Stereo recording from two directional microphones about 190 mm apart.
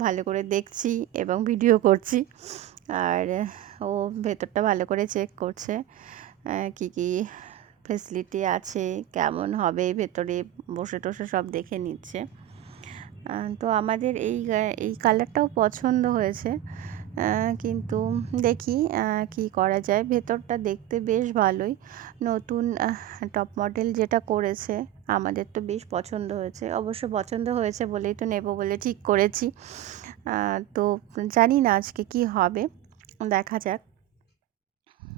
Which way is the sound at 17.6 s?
40° right (ahead or behind).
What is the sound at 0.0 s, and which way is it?
A woman's voice, 40° right (ahead or behind).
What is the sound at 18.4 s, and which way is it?
A woman's voice, 50° right (ahead or behind).